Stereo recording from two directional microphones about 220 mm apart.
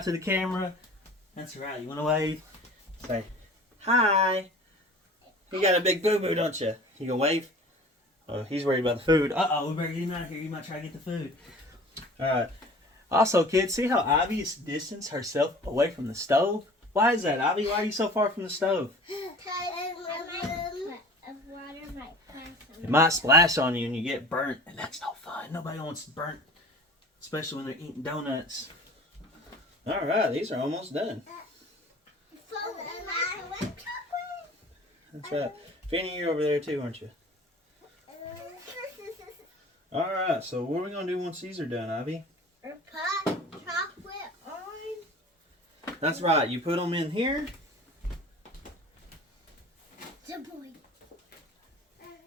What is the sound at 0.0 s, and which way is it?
Speech, 15° right (ahead or behind).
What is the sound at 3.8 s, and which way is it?
Speech, 30° right (ahead or behind).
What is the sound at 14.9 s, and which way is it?
Speech, 15° right (ahead or behind).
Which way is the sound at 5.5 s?
30° right (ahead or behind).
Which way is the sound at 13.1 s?
15° right (ahead or behind).